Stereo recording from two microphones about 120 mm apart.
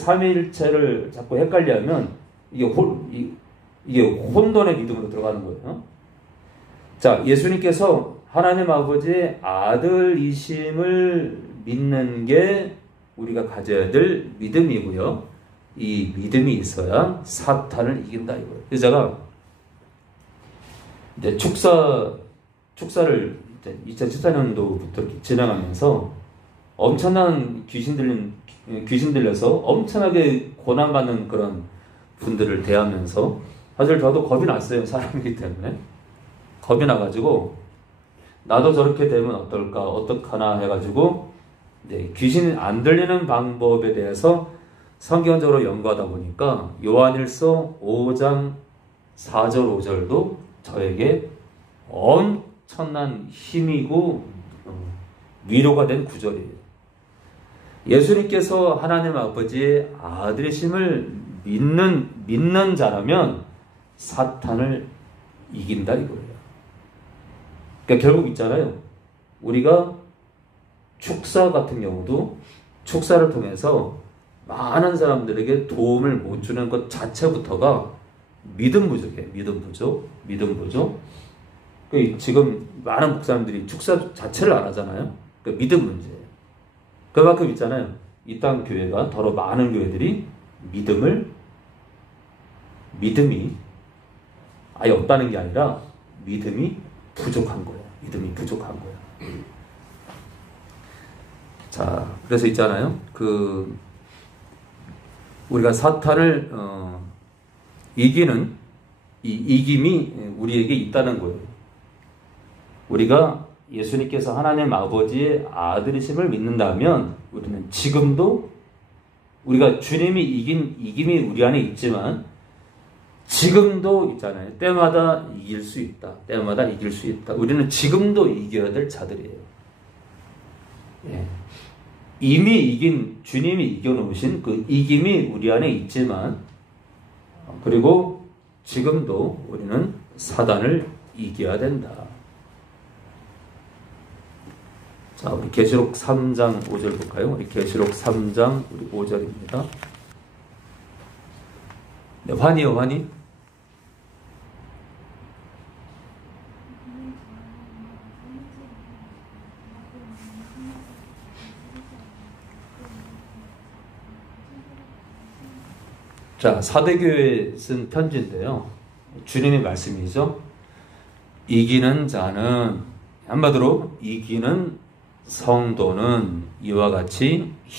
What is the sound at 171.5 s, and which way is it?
A man's voice, 5° right (ahead or behind).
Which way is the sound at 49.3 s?
Centre (ahead or behind).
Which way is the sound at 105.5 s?
25° left (ahead or behind).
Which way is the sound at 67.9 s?
25° left (ahead or behind).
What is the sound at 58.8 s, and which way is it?
A man's voice, 10° left (ahead or behind).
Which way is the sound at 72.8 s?
25° left (ahead or behind).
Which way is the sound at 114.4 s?
15° left (ahead or behind).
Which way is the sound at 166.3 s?
5° right (ahead or behind).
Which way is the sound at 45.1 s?
25° left (ahead or behind).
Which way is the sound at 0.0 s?
30° left (ahead or behind).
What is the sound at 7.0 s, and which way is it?
A man's voice, 30° left (ahead or behind).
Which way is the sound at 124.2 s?
15° left (ahead or behind).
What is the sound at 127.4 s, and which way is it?
Speech, 15° left (ahead or behind).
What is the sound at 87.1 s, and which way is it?
Speech, 20° left (ahead or behind).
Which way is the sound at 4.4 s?
30° left (ahead or behind).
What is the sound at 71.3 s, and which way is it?
A man's voice, 35° left (ahead or behind).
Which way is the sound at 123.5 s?
30° left (ahead or behind).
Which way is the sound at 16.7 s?
10° left (ahead or behind).